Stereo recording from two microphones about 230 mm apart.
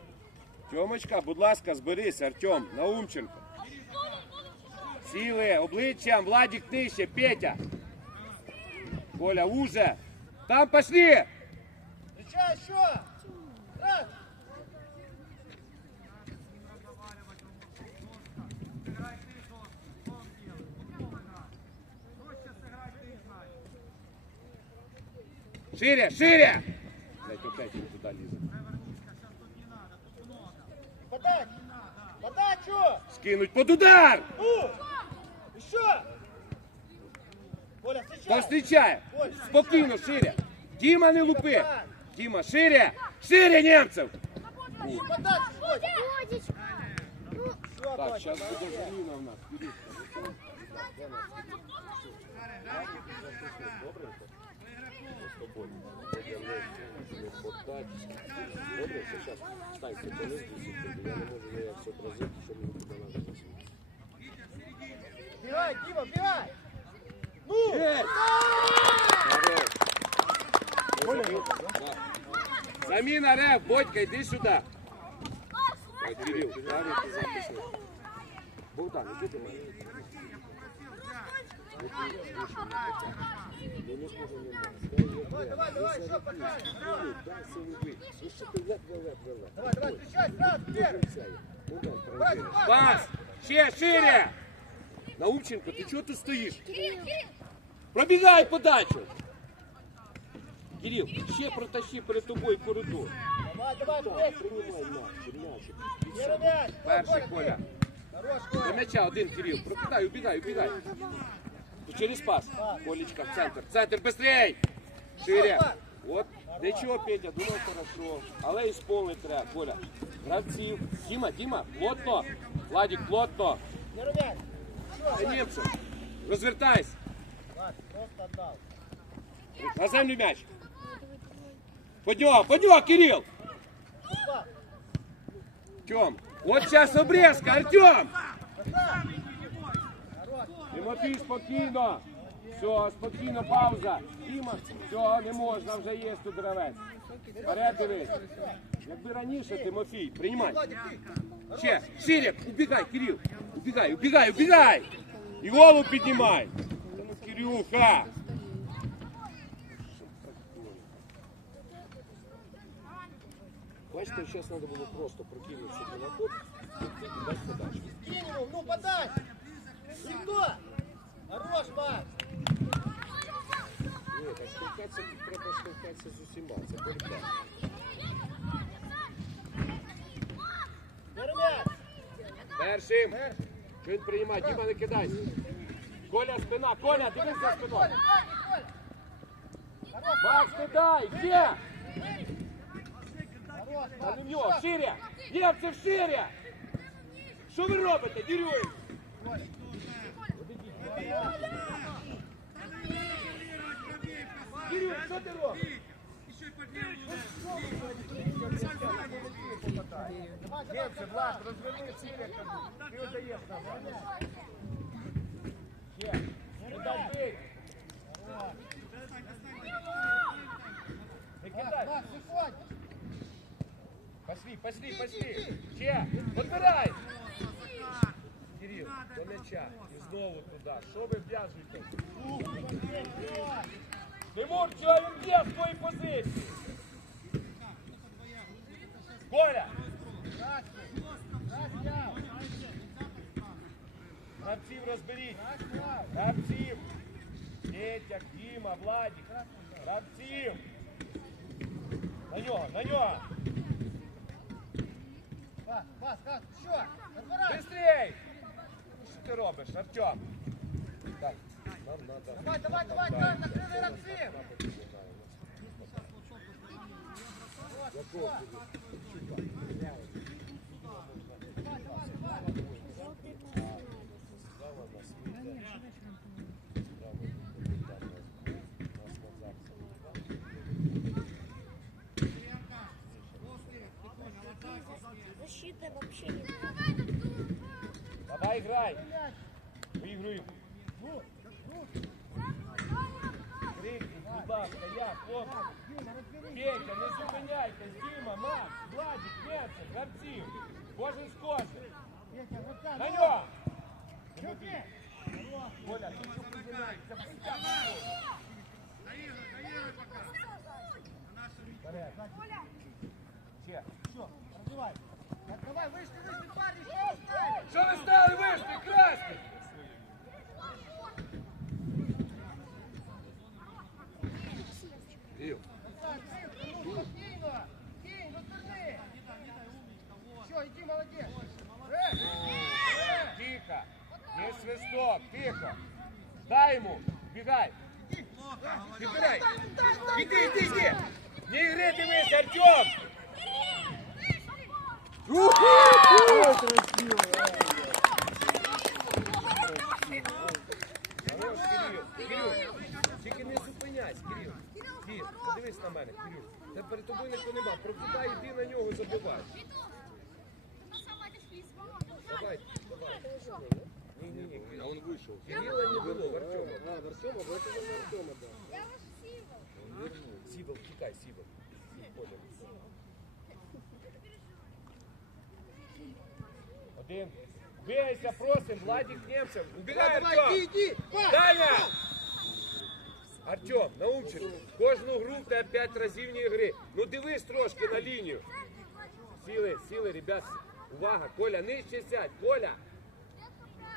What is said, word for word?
Тьомочка, будь ласка, зберись, Артем, Наумченко. Сіли, обличчям, Владик нижче, Петя. Коля, уже. Там пошли. Сейчас, еще. Раз. Шире, шире. Блять, опять не туда лезет. Подать. Подачу. Скинуть под удар. У. Еще. Коля, встречай. Встречай. Спокойно, шире. Дима, не лупи. Дима, шире. Шире, немцев. Так, сейчас будет Галина у нас. Добре, сейчас встань, ты полез, я не могу я все прозыть, что мне туда надо засунуть. Бегай, Дима, бегай! Ну! Замена, Реф, Бодька, иди сюда. Ой, Кирилл, правильно ты записывай. Богдан, иди ты моя. Давай, давай, давай, еще пока. Давай, давай, встречай, сразу, первый. Пас, ще, шире. Наумченко, ты чего тут стоишь? Пробегай подачу. Кирилл, ще протащи перед тобой коридор. Давай, давай, давай. Принимай мяч, перший, Коля. До мяча один, Кирилл. Пропадай, убегай, убегай. Через пас. Колечка, в центр. Центр, быстрей! Шире. Вот. Нічого, Петя, думав хорошо. Але і сповнить треба, Коля. Гравців. Діма, Діма, плотно. Владик, плотно. Немцев. Розвертайся. На землю м'яч. Под нього, под нього, Кирилл. Тём. Вот сейчас обрезка, Артем. Тимофій, спокійно. Все, спокійно, пауза. Діма, все, не можна, вже є тут гравець. Вперед дивись. Якби раніше, Тимофій, приймай. Ще, шире, убігай, Кирил. Убігай, убігай, убігай. І голову піднімай. Ну, Кирюха. Бачите, зараз треба було просто прокинутися на ход і дати подачу. Кинемо, ну подай! Ніхто! Хорош, Макс! Ні, так штовхатися, треба штовхатися з усіма, це боротьба. Першим! Що він приймає? Діма, не кидайся! Коля, спина! Коля, дивись за спиною! Макс, кидай! Де? Та не в нього! Шире! Немцев, шире! Що ви робите? Дірюй! Дірюй, що ти робиш? Дівче, Влад, розверни ціль, ти отдаєш нам. Ще, не дай бить. Не кидай. Пошли, пошли, пошли. Ще, подбирай. Кирил, до м'яча. І знову туди. Що ви в'яжуєте? Тимур, чого він б'є з твоєї позиції? Коля! Гравців розберіть. Гравців. Петя, Діма, Владик. Гравців. На нього, на нього. Пас, пас, пас. Що? Быстрей! Що ти робиш, Артем? Так. Нам надо. Давай, давай, давай, давай, накрили гравців. Защита вообще не. Давай играй. Выиграй. Крикни, будь ласка, я, хлопці. Петя, не зупиняйтесь, Діма, Макс, Владик, Мерце, гравців. Кожен з кожним. На нього! Коля, ти що призираєшся? Вперед. Ще. Що? Розвивай. Давай, вийшли, вийшли, парні, що ви стали? Що ви стали, вийшли, красти! Ил. Спокійно! Кінь, розверни! Що, іди, молодець! Тихо! Є свисток, тихо! Дай йому! Бігай! Підбирай! Іди, іди, іди! Не ігри, дивись, Артем! Кирил, тільки не зупиняйся, Кирил. Кир, подивись на мене, Кирил. Та перед тобою ніхто нема. Прокидай, йди на нього, забивай. Давай, давай. Не-не-не, а он вышел. Кирилла не было, в Артема. А, в Артема, в этом он Артема, да. Я ваш Сибл. Сибл, кидай, Сибл. Один. Бейся, просим, Владик Немцев. Убегай, Артем. Иди, иди. Даня! Артем, научиш. Кожну гру в тебе п'ять разів ігри. Ну дивись трошки на лінію. Сіли, сіли, ребят. Увага, Коля, нижче сядь, Коля.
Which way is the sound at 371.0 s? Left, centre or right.
Left.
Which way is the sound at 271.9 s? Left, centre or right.
Left.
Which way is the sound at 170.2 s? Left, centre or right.
Left.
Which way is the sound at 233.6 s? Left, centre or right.
Right.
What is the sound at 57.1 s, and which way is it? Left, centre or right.
Speech, centre.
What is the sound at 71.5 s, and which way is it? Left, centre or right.
Speech, left.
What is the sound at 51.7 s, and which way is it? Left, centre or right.
Speech, left.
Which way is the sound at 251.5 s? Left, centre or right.
Right.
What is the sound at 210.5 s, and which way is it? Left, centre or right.
Speech, centre.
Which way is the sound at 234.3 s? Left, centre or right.
Left.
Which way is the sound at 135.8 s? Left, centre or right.
Left.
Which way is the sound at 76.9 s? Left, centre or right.
Centre.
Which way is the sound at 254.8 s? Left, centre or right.
Right.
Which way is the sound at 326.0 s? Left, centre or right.
Left.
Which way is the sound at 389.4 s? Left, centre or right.
Left.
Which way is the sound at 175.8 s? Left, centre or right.
Left.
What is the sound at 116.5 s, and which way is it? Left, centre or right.
Speech, left.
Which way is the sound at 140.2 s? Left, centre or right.
Left.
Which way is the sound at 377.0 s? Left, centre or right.
Left.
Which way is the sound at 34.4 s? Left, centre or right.
Left.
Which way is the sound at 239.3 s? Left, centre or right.
Left.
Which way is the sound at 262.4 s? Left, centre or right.
Left.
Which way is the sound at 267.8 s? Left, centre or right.
Left.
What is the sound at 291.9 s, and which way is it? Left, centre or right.
Run, right.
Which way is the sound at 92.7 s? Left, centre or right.
Left.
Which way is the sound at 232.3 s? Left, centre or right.
Right.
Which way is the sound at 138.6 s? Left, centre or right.
Left.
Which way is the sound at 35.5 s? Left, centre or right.
Left.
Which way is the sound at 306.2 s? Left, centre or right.
Right.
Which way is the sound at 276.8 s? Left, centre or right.
Right.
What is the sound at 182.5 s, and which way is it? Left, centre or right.
Speech, left.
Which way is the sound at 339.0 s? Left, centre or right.
Left.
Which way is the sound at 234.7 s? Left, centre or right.
Left.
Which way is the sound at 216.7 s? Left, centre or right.
Left.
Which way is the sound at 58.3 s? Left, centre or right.
Left.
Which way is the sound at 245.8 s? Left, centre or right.
Left.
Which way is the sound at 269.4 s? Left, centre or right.
Right.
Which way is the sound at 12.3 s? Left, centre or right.
Left.